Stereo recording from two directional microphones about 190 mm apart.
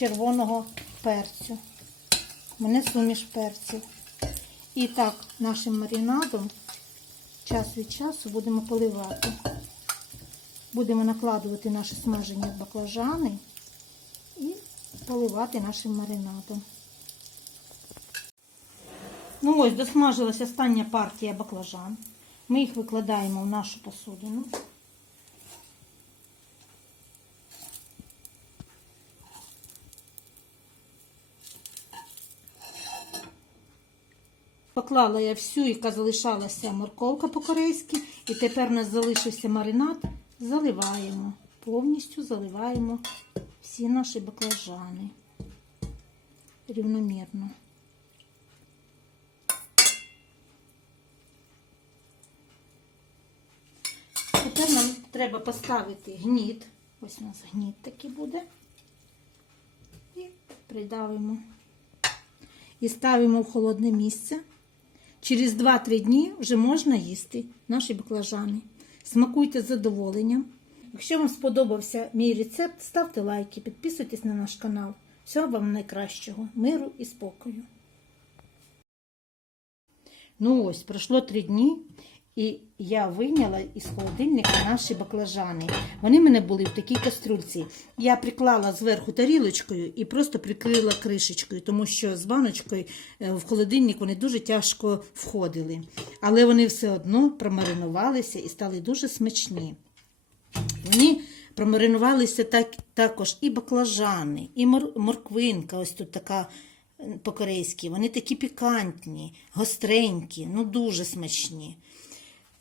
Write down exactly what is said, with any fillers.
червоного перцю. У мене суміш перців. І так, нашим маринадом час від часу будемо поливати. Будемо накладувати наші смажені баклажани і поливати нашим маринадом. Ну ось, досмажилася остання партія баклажан. Ми їх викладаємо в нашу посудину. Поклала я всю, яка залишалася морковка по-корейськи. І тепер у нас залишився маринад. Заливаємо. Повністю заливаємо всі наші баклажани. Рівномірно. Тепер нам треба поставити гніт. Ось у нас гніт такий буде. І придавимо. І ставимо в холодне місце. Через два-три дні вже можна їсти наші баклажани. Смакуйте з задоволенням. Якщо вам сподобався мій рецепт, ставте лайки, підписуйтесь на наш канал. Всього вам найкращого, миру і спокою. Ну ось, пройшло три дні, і я вийняла із холодильника наші баклажани. Вони в мене були в такій каструльці. Я приклала зверху тарілочкою і просто прикрила кришечкою, тому що з баночкою в холодильник вони дуже тяжко входили. Але вони все одно промаринувалися і стали дуже смачні. Вони промаринувалися так, також і баклажани, і морквинка, ось тут така по-корейськи. Вони такі пікантні, гостренькі, ну дуже смачні.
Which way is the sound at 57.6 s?
35° left (ahead or behind).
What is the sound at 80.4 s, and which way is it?
Speech, 45° left (ahead or behind).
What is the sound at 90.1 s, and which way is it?
Speech, 50° left (ahead or behind).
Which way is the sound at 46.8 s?
45° left (ahead or behind).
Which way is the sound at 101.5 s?
50° left (ahead or behind).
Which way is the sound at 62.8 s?
45° left (ahead or behind).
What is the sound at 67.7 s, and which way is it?
A woman's voice, 45° left (ahead or behind).